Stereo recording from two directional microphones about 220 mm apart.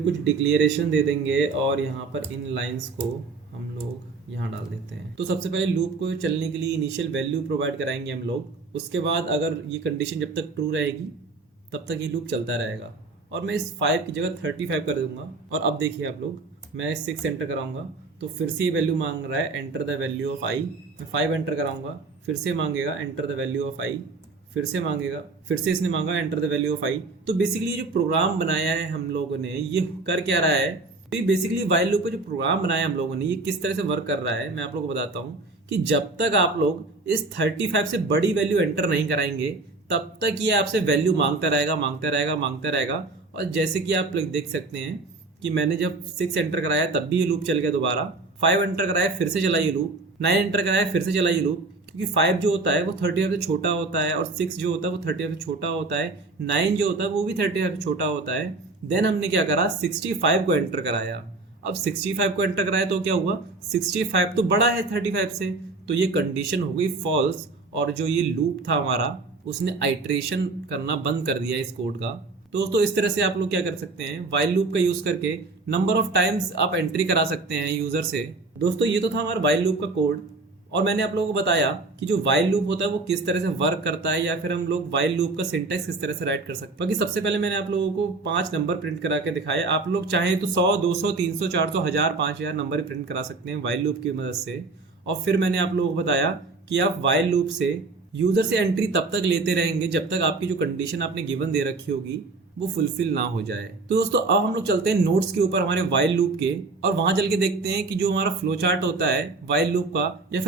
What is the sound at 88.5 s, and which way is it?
Speech, 55° right (ahead or behind).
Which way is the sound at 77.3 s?
50° right (ahead or behind).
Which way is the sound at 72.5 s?
50° right (ahead or behind).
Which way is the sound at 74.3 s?
55° right (ahead or behind).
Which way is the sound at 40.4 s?
50° right (ahead or behind).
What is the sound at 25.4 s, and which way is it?
Speech, 55° right (ahead or behind).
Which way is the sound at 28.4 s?
50° right (ahead or behind).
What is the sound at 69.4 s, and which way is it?
Speech, 50° right (ahead or behind).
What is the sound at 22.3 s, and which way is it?
Speech, 55° right (ahead or behind).